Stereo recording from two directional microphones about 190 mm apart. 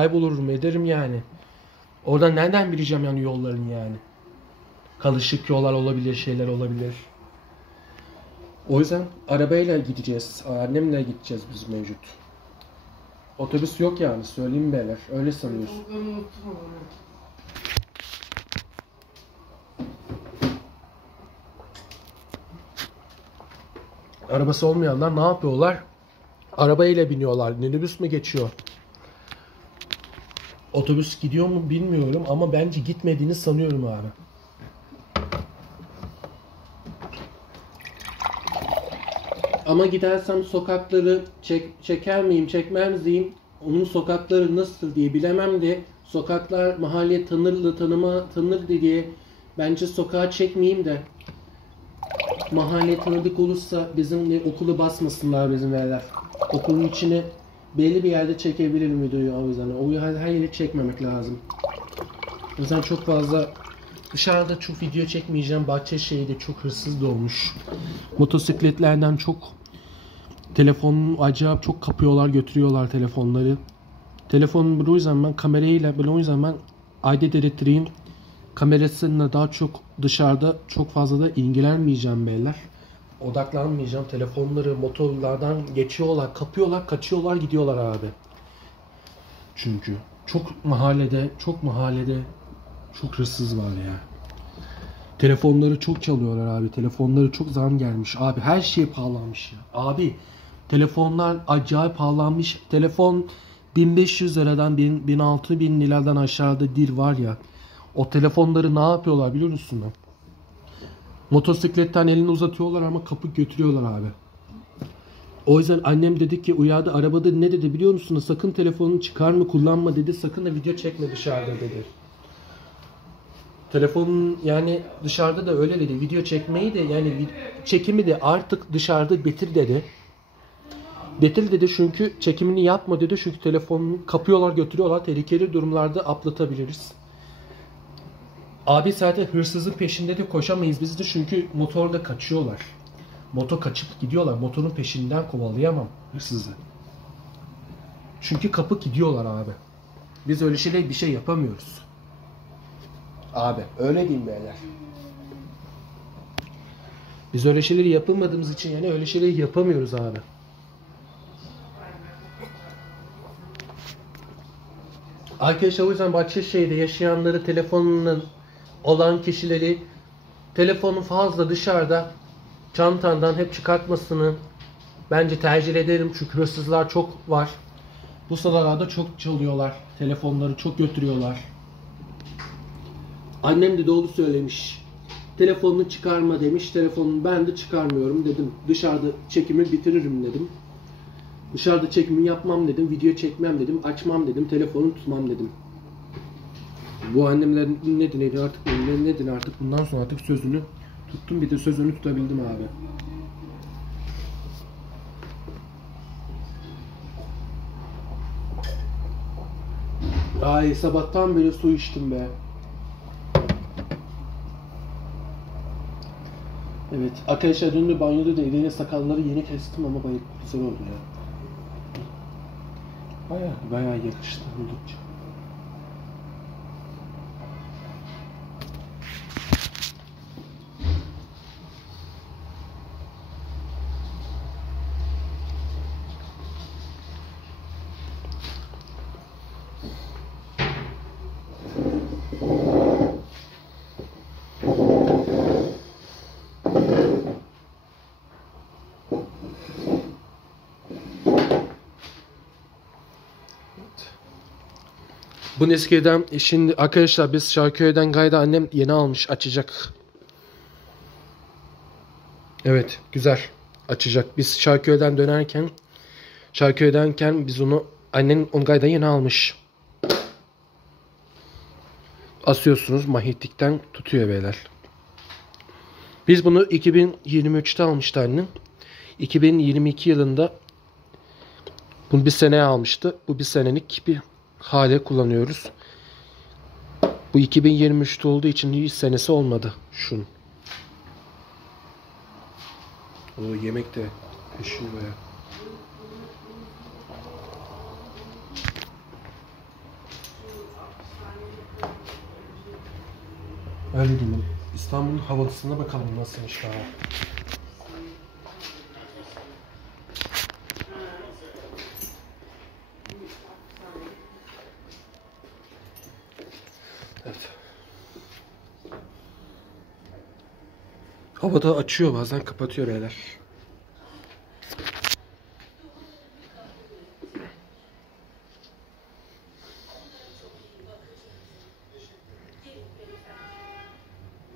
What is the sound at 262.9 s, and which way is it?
Speech, 5° left (ahead or behind).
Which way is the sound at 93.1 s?
35° right (ahead or behind).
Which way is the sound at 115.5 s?
40° right (ahead or behind).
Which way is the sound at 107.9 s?
20° right (ahead or behind).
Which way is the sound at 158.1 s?
50° right (ahead or behind).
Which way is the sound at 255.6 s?
Centre (ahead or behind).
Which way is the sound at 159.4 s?
10° right (ahead or behind).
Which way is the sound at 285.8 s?
10° left (ahead or behind).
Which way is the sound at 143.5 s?
40° right (ahead or behind).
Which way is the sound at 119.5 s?
40° right (ahead or behind).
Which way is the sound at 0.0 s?
35° right (ahead or behind).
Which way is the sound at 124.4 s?
35° right (ahead or behind).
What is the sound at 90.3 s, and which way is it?
Speech, 35° right (ahead or behind).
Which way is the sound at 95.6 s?
75° right (ahead or behind).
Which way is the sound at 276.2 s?
5° left (ahead or behind).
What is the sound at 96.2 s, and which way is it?
Speech, 25° right (ahead or behind).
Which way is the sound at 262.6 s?
10° left (ahead or behind).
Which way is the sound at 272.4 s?
10° left (ahead or behind).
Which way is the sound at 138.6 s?
35° right (ahead or behind).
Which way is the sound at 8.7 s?
30° right (ahead or behind).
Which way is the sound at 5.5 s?
40° right (ahead or behind).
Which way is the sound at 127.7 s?
35° right (ahead or behind).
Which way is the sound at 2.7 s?
35° right (ahead or behind).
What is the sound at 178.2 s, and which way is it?
Speech, 40° right (ahead or behind).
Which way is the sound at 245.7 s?
10° left (ahead or behind).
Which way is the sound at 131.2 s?
30° right (ahead or behind).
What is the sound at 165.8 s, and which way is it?
Speech, 20° right (ahead or behind).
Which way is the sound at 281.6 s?
10° left (ahead or behind).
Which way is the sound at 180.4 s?
35° right (ahead or behind).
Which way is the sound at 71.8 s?
35° right (ahead or behind).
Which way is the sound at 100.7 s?
30° right (ahead or behind).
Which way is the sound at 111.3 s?
25° right (ahead or behind).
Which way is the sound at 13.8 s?
25° right (ahead or behind).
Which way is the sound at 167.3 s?
15° right (ahead or behind).